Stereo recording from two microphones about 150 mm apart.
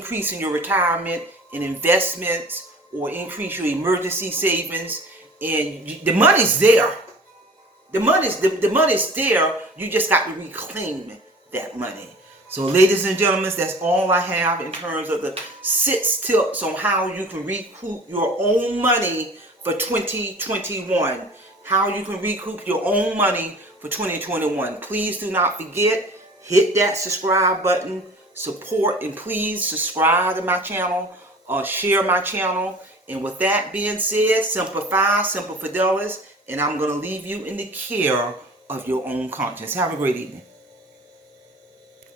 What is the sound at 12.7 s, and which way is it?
Speech, 15° right (ahead or behind).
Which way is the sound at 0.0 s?
15° right (ahead or behind).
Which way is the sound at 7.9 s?
15° right (ahead or behind).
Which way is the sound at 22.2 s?
10° right (ahead or behind).